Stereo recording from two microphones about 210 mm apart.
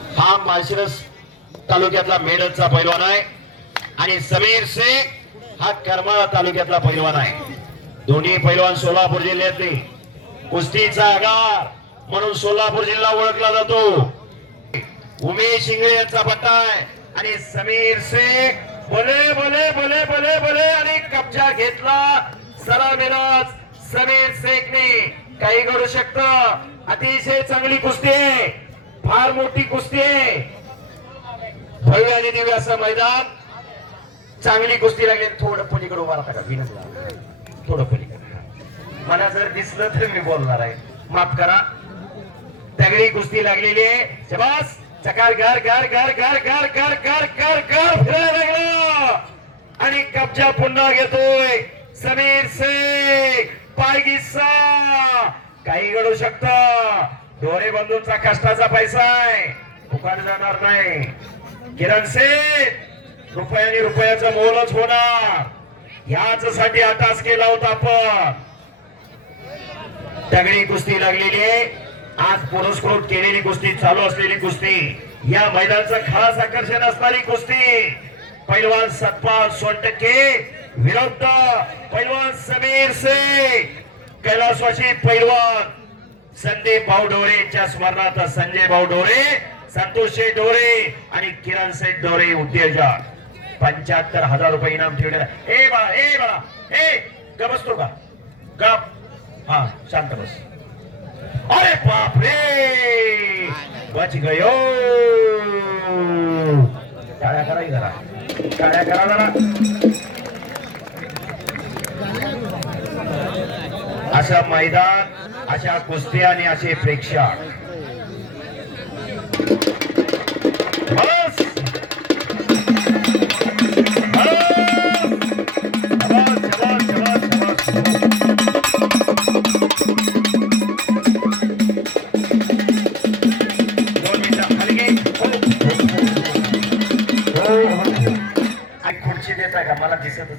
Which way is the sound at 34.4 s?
30° right (ahead or behind).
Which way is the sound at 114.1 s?
40° right (ahead or behind).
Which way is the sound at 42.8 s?
30° right (ahead or behind).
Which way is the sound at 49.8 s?
35° right (ahead or behind).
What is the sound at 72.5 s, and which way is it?
A man's voice, 35° right (ahead or behind).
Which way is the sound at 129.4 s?
35° right (ahead or behind).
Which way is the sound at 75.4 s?
35° right (ahead or behind).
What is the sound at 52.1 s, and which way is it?
Speech, 30° right (ahead or behind).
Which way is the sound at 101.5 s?
35° right (ahead or behind).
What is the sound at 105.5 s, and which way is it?
Siren, 45° right (ahead or behind).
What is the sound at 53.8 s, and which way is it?
A man's voice, 35° right (ahead or behind).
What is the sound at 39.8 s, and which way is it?
A man's voice, 35° right (ahead or behind).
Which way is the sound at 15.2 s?
25° right (ahead or behind).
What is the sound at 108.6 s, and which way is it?
Speech, 50° right (ahead or behind).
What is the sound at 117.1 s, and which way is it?
A man's voice, 45° right (ahead or behind).